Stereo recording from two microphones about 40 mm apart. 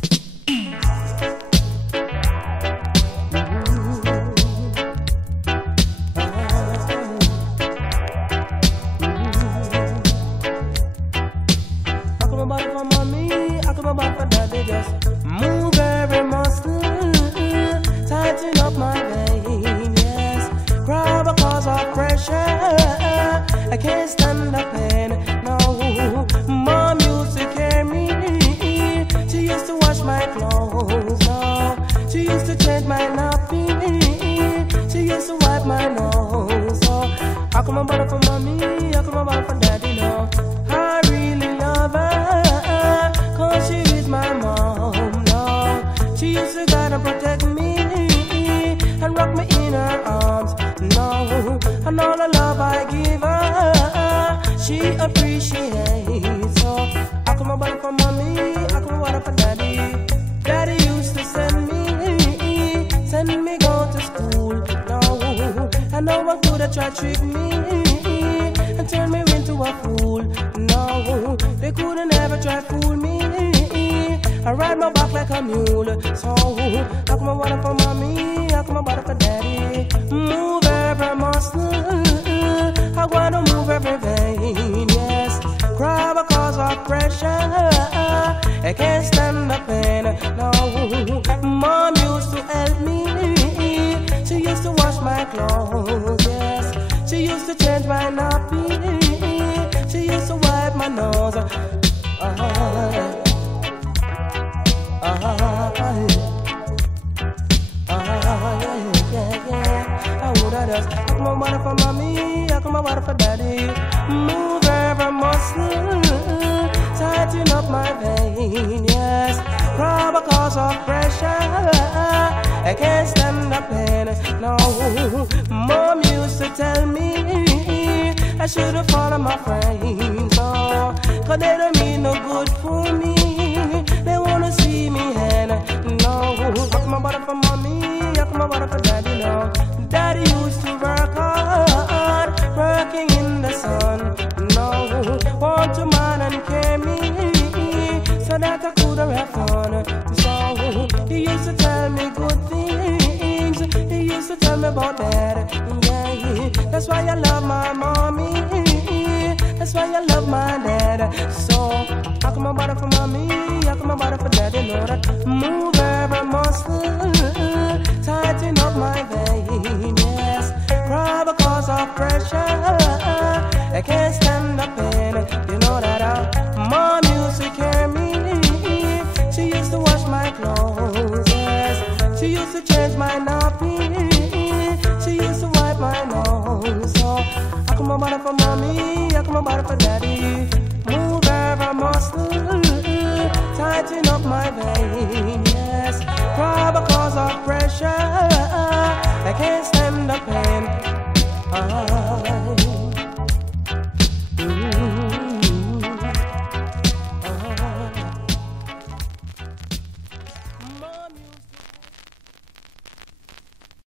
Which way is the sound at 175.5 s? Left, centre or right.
Centre.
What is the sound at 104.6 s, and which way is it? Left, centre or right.
Music, right.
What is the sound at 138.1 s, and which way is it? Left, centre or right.
Music, centre.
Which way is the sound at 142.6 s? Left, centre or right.
Centre.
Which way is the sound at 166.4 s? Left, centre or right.
Centre.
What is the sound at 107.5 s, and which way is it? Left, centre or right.
Music, centre.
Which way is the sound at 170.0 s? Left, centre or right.
Centre.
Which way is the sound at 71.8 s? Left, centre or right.
Centre.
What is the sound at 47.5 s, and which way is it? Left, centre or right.
Music, centre.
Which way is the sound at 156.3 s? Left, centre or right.
Centre.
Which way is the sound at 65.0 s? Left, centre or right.
Centre.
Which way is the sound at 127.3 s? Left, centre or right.
Centre.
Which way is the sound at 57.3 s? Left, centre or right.
Centre.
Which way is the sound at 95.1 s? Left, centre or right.
Centre.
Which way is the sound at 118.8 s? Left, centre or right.
Centre.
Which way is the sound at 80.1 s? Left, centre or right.
Centre.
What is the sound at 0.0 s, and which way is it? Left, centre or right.
Music, centre.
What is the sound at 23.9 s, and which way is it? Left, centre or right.
Music, centre.